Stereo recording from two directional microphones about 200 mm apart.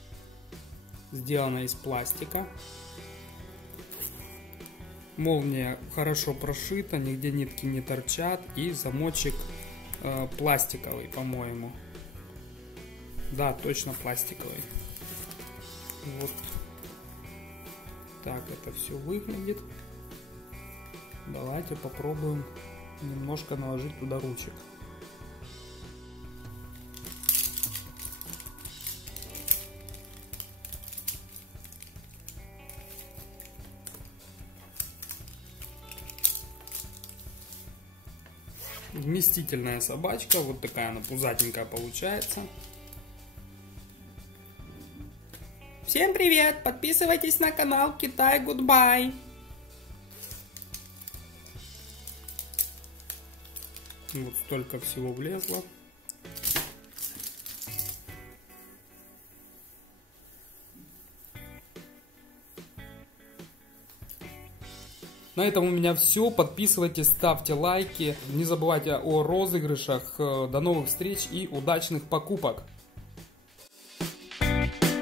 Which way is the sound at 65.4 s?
25° left (ahead or behind).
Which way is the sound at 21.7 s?
Centre (ahead or behind).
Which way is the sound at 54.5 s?
40° left (ahead or behind).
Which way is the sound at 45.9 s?
40° left (ahead or behind).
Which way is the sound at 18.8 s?
35° left (ahead or behind).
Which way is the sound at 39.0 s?
45° left (ahead or behind).